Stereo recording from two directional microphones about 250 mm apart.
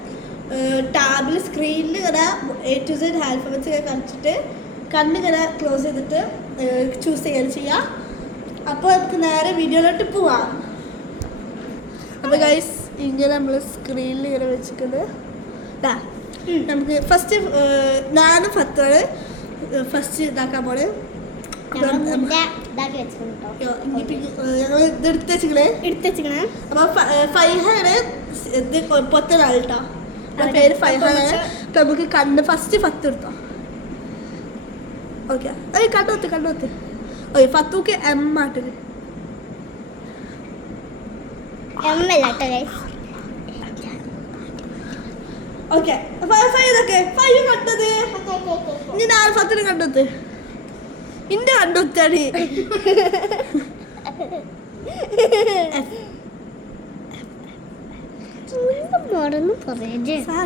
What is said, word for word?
ടാബിൽ സ്ക്രീനിൽ ഇങ്ങനെ എ ടു സെഡ് ആൽഫബറ്റ്സ് ഒക്കെ കളിച്ചിട്ട് കണ്ണിങ്ങനെ ക്ലോസ് ചെയ്തിട്ട് ചൂസ് ചെയ്യാൻ ചെയ്യാം. അപ്പോൾ നമുക്ക് നേരെ വീഡിയോയിലോട്ട് പോവാം. അപ്പോൾ ഗൈസ് ഇങ്ങനെ നമ്മൾ സ്ക്രീനിൽ ഇങ്ങനെ വെച്ചിരിക്കുന്നത് ഇതാ. നമുക്ക് ഫസ്റ്റ് ഞാനും ഫത്താണ് ഫസ്റ്റ് ഇതാക്കാൻ പോണ്. ഇത് എടുത്ത് വെച്ചിക്കണേ എടുത്ത് വെച്ചിക്കണേ അപ്പോൾ ഫൈഹാണ് ഇത് പൊത്തൊരാൾ കേട്ടോ. പേര് ഫൈഹാണ്. അപ്പം നമുക്ക് കണ്ണ് ഫസ്റ്റ് ഫത്ത് എടുത്തോ. ഓക്കെ അത് കണ്ണൊത്ത് കണ്ണൊത്ത് ഓക്കെ. ഫത്തൂക്ക് M ആട്ടിന് okay. ഫൈതൊക്കെ ഫൈവ് കണ്ടത് ഇനി നാല് ഫത്തിന് കണ്ടത് ഇന്റെ കണ്ടൊത്താണ്. മറന്നു പറയാ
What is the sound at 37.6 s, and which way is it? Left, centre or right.
A woman's voice, centre.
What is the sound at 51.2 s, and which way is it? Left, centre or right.
A woman's voice, left.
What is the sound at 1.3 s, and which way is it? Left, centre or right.
A woman's voice, centre.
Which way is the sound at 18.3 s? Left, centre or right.
Left.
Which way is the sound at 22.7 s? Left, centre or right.
Left.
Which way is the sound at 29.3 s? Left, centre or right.
Left.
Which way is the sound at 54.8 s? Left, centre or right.
Centre.